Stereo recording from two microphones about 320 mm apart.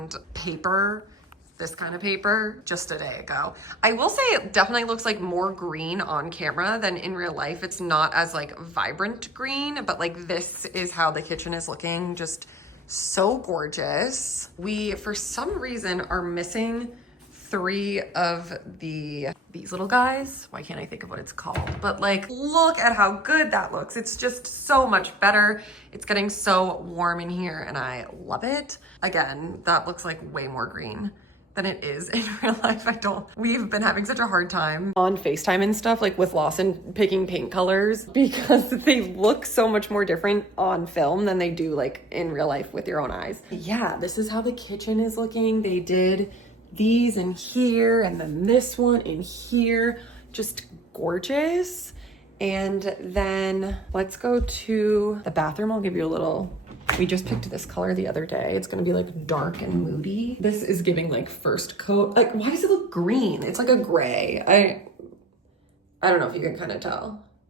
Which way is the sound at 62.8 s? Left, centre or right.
Centre.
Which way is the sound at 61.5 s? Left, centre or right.
Centre.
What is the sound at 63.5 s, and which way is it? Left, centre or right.
Speech, centre.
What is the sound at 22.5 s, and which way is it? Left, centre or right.
A woman's voice, centre.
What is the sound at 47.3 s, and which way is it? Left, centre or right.
Speech, centre.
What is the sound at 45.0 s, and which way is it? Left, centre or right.
Speech, centre.